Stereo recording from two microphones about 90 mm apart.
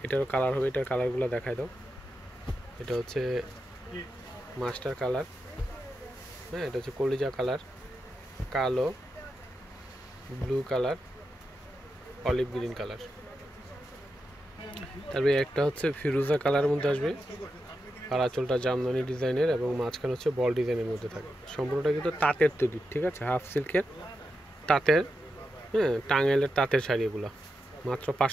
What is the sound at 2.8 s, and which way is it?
Speech, 5° left (ahead or behind).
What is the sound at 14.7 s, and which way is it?
Speech, 5° left (ahead or behind).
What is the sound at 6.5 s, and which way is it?
Speech, centre (ahead or behind).